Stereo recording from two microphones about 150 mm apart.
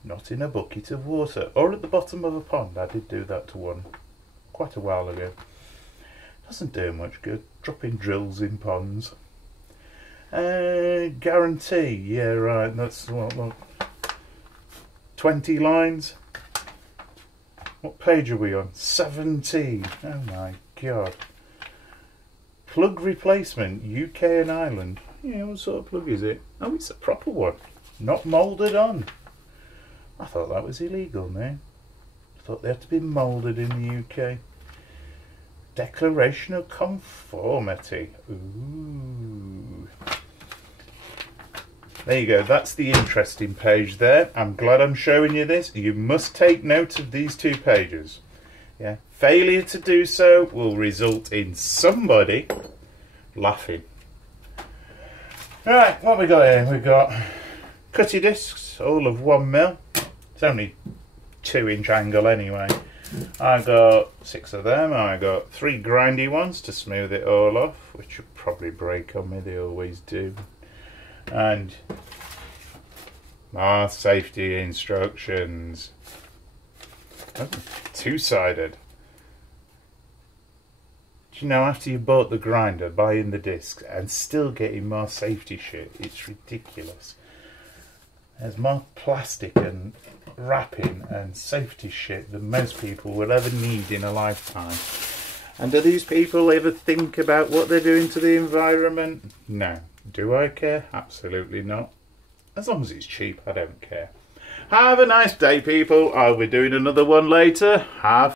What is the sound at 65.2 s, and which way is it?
Speech, 60° right (ahead or behind).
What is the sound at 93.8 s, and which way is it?
Speech, 50° right (ahead or behind).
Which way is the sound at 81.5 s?
70° right (ahead or behind).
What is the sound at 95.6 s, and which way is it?
Speech, 25° right (ahead or behind).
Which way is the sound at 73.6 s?
70° right (ahead or behind).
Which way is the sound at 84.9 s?
55° right (ahead or behind).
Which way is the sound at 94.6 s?
40° right (ahead or behind).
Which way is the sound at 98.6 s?
45° right (ahead or behind).